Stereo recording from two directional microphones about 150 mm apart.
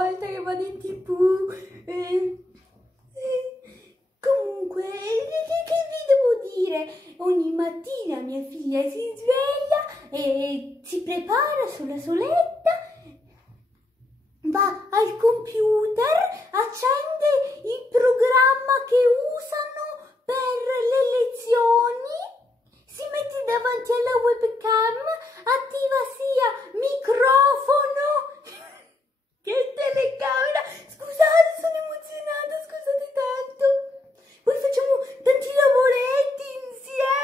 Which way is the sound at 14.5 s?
20° right (ahead or behind).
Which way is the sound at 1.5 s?
20° right (ahead or behind).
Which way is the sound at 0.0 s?
20° right (ahead or behind).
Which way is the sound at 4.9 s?
25° right (ahead or behind).